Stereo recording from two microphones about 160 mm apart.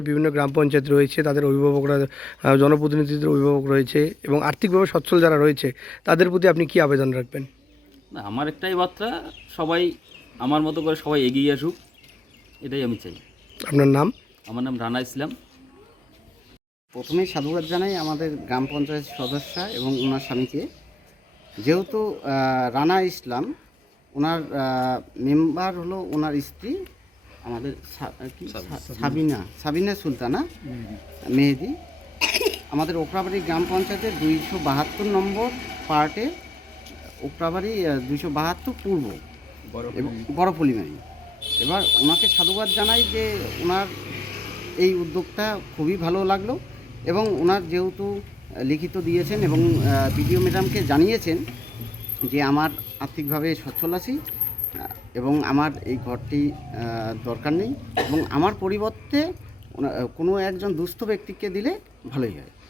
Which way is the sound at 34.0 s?
80° right.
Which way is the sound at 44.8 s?
10° right (ahead or behind).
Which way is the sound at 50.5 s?
10° right (ahead or behind).